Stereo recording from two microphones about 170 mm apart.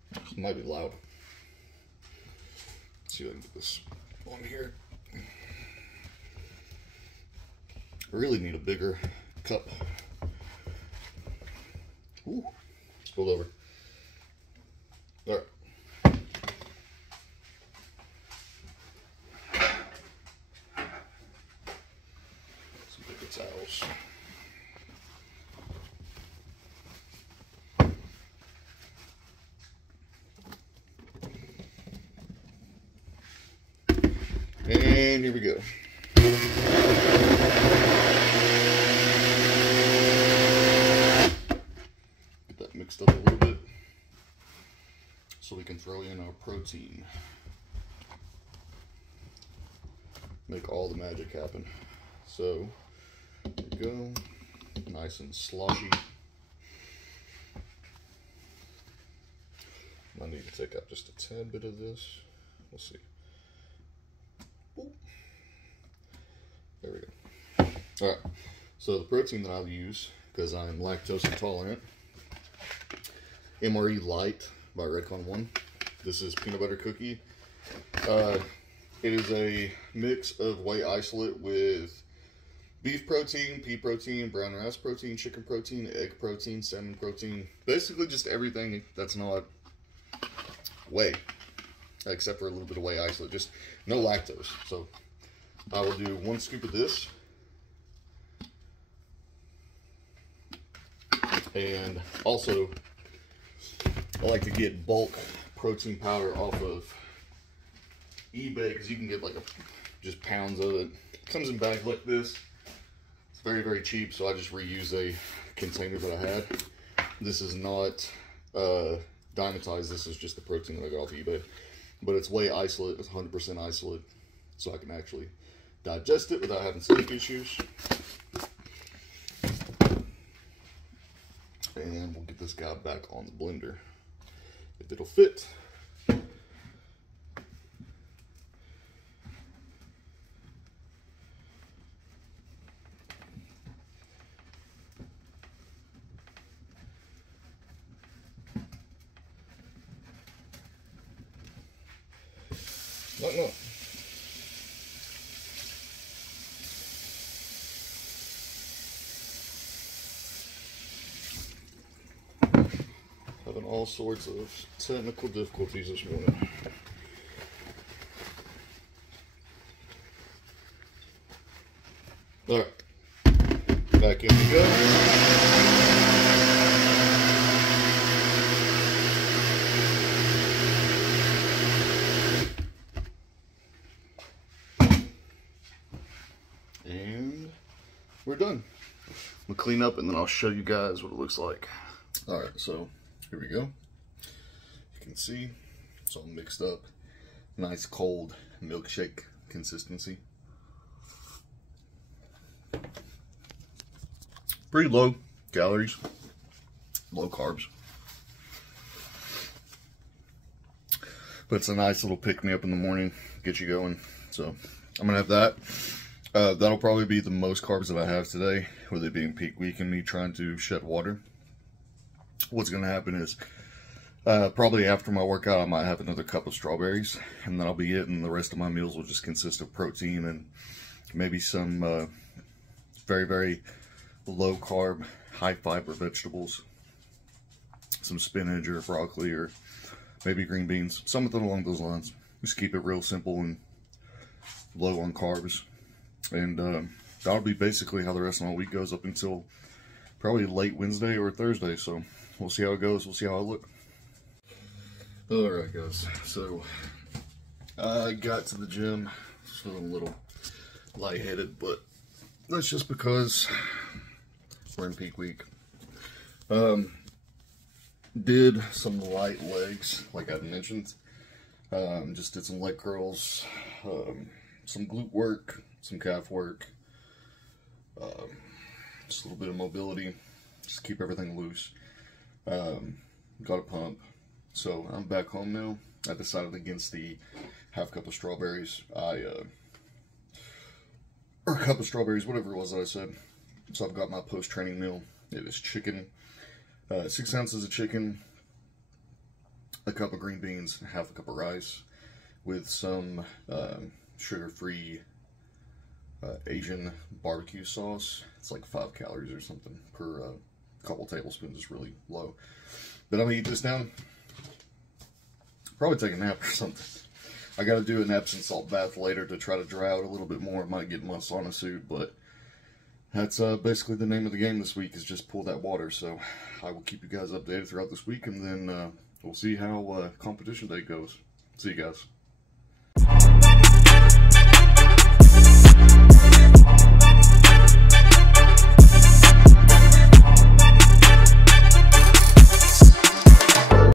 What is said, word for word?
This might be loud. Let's see if I can get this on here. I really need a bigger cup. Ooh, spilled over. All right. Some bigger towels. And here we go. Get that mixed up a little bit so we can throw in our protein. Make all the magic happen. So, there we go. Nice and sloshy. I need to take out just a tad bit of this. We'll see. There we go. All right, so the protein that I'll use, because I'm lactose intolerant, M R E Light by Redcon One. This is peanut butter cookie. Uh, it is a mix of whey isolate with beef protein, pea protein, brown rice protein, chicken protein, egg protein, salmon protein. Basically just everything that's not whey, except for a little bit of whey isolate. Just no lactose. So I will do one scoop of this, and also I like to get bulk protein powder off of eBay because you can get like a, just pounds of it. It comes in bags like this. It's very, very cheap, so I just reuse a container that I had. This is not uh, Dymatize. This is just the protein that I got off eBay, but it's whey isolate. It's one hundred percent isolate, so I can actually digest it without having stomach issues. And we'll get this guy back on the blender if it'll fit. No, no. Having all sorts of technical difficulties this morning. All right, back in we go. And we're done. We'll clean up and then I'll show you guys what it looks like. All right, so here we go. You can see it's all mixed up. Nice cold milkshake consistency. Pretty low calories, low carbs. But it's a nice little pick-me-up in the morning, get you going. So I'm gonna have that. Uh, that'll probably be the most carbs that I have today, with it being peak week and me trying to shed water. What's gonna happen is, uh, probably after my workout, I might have another cup of strawberries, and then I'll be it, and the rest of my meals will just consist of protein and maybe some uh, very, very low carb, high fiber vegetables, some spinach or broccoli or maybe green beans, something along those lines. Just keep it real simple and low on carbs. And uh, that'll be basically how the rest of my week goes up until probably late Wednesday or Thursday. So we'll see how it goes. We'll see how I look. All right, guys. So I got to the gym, feeling a little lightheaded, but that's just because we're in peak week. Um, did some light legs, like I mentioned. Um, just did some leg curls, um, some glute work, some calf work, um, just a little bit of mobility, just keep everything loose. Um, got a pump. So I'm back home now. I decided against the half cup of strawberries. I, uh, or a cup of strawberries, whatever it was that I said. So I've got my post-training meal. It is chicken, uh, six ounces of chicken, a cup of green beans, half a cup of rice, with some uh, sugar-free uh, Asian barbecue sauce. It's like five calories or something per uh, couple tablespoons. It's really low. But I'm gonna eat this down. Probably take a nap or something. I got to do an Epsom salt bath later to try to dry out a little bit more. Might get my sauna suit, but that's uh, basically the name of the game this week, is just pull that water. So I will keep you guys updated throughout this week, and then uh, we'll see how uh, competition day goes. See you guys.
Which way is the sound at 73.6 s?
40° left (ahead or behind).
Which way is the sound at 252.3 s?
10° left (ahead or behind).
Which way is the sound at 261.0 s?
10° left (ahead or behind).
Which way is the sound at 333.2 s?
Centre (ahead or behind).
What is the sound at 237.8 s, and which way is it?
Speech, 15° left (ahead or behind).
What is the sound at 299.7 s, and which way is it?
Speech, 15° left (ahead or behind).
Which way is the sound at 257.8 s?
15° left (ahead or behind).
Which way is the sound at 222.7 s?
10° left (ahead or behind).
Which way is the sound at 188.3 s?
35° left (ahead or behind).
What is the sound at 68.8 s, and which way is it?
Speech, 45° left (ahead or behind).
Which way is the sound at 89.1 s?
30° left (ahead or behind).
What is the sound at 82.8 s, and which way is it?
A man's voice, 70° left (ahead or behind).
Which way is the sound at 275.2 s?
10° left (ahead or behind).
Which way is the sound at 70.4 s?
50° left (ahead or behind).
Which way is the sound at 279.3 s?
10° left (ahead or behind).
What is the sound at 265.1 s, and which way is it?
Speech, 10° left (ahead or behind).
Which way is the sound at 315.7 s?
15° left (ahead or behind).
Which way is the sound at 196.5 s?
20° left (ahead or behind).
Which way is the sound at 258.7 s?
5° left (ahead or behind).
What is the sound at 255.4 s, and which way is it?
Speech, 15° left (ahead or behind).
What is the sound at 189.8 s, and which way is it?
Speech, 20° left (ahead or behind).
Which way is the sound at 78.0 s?
25° left (ahead or behind).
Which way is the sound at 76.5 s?
35° left (ahead or behind).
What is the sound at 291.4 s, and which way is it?
Speech, 15° left (ahead or behind).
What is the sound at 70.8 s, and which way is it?
Speech, 65° left (ahead or behind).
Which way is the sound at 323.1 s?
15° left (ahead or behind).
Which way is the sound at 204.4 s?
10° left (ahead or behind).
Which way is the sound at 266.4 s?
10° left (ahead or behind).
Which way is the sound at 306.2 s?
15° left (ahead or behind).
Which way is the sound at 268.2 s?
15° left (ahead or behind).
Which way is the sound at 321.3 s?
15° left (ahead or behind).